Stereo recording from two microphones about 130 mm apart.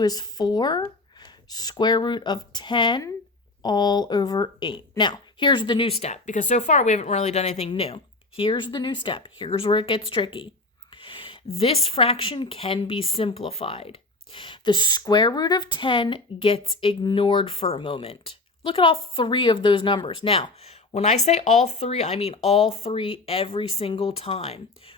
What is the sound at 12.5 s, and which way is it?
Speech, 45° left (ahead or behind).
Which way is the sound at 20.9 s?
60° left (ahead or behind).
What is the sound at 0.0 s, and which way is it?
Speech, 30° left (ahead or behind).